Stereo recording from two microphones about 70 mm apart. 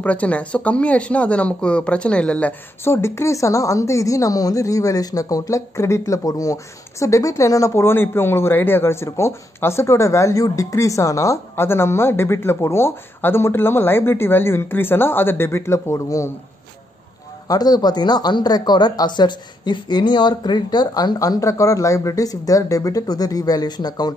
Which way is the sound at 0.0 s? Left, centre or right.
Centre.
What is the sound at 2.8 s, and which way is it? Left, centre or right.
A woman's voice, left.